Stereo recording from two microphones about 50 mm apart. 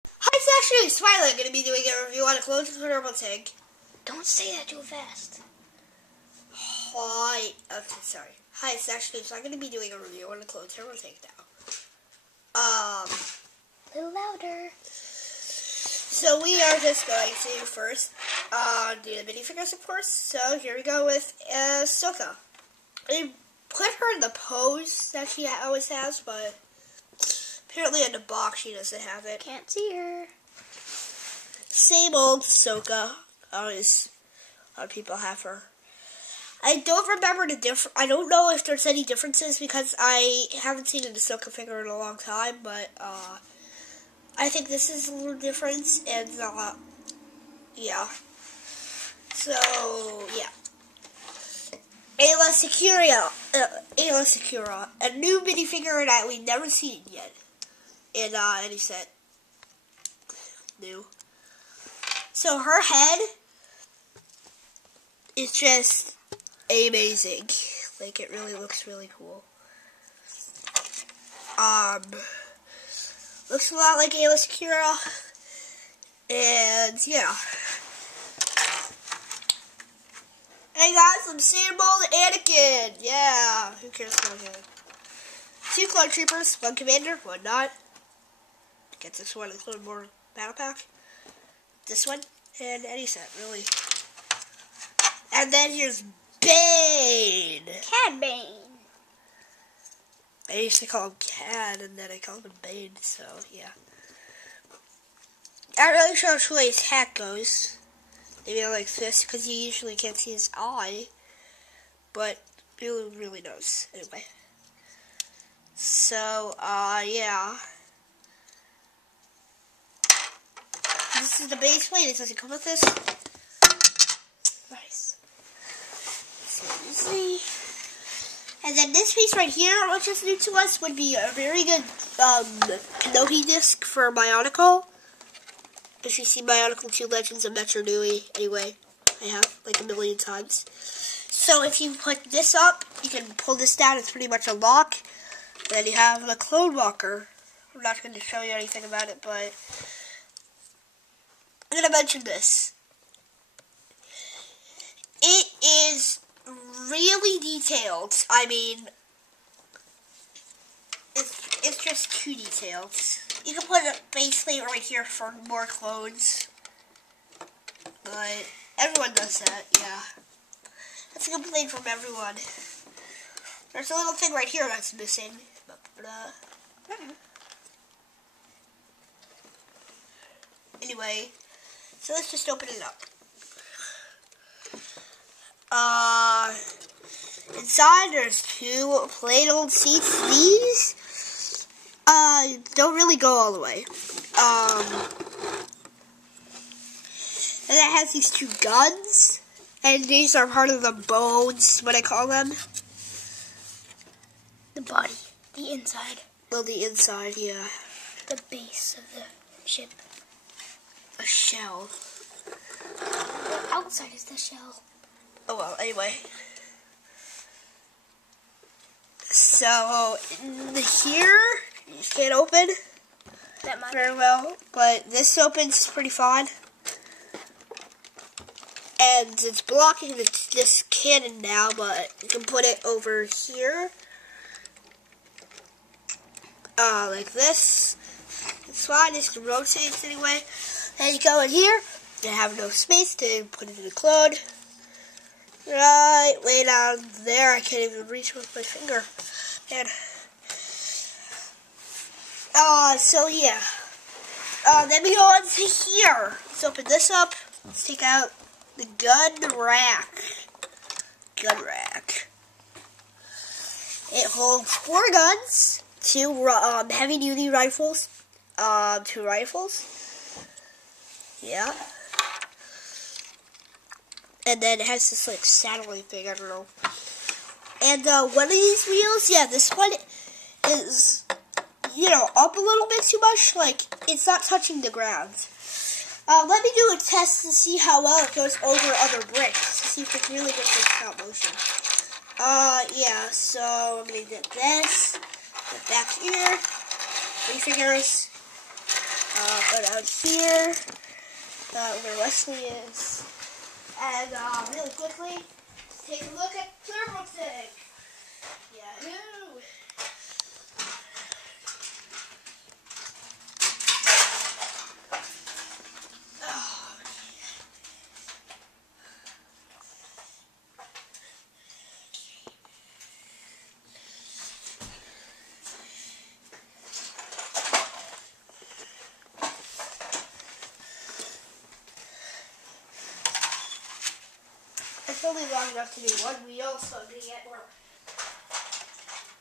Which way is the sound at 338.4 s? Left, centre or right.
Centre.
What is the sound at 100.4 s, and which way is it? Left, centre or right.
A woman's voice, left.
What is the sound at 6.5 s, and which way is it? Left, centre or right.
Speech, left.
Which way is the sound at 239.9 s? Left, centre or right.
Left.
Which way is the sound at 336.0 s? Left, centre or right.
Centre.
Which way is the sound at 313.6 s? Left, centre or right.
Centre.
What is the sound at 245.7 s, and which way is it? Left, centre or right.
Speech, left.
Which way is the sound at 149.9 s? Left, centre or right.
Left.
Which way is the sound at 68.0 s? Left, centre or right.
Left.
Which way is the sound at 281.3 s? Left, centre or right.
Centre.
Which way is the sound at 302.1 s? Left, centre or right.
Left.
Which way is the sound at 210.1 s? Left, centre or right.
Centre.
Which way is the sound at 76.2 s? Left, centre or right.
Left.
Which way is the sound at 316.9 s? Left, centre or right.
Centre.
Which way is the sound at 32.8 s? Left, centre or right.
Left.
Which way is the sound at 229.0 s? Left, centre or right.
Left.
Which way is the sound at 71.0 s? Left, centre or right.
Centre.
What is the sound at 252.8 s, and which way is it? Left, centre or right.
Speech, left.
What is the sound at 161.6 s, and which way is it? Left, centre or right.
Speech, centre.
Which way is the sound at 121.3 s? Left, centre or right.
Left.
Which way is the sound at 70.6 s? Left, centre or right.
Centre.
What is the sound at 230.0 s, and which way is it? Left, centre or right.
Speech, left.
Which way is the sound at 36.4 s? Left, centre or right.
Left.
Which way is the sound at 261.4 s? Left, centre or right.
Left.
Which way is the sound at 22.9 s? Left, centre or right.
Left.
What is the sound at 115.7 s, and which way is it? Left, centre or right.
Speech, centre.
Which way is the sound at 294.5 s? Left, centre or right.
Left.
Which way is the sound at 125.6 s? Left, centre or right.
Left.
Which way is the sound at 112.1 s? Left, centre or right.
Centre.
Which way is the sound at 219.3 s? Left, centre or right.
Left.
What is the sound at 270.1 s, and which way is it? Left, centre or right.
Vehicle, left.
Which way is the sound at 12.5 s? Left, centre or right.
Left.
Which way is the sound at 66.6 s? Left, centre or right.
Left.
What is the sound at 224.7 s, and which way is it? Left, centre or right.
Speech, left.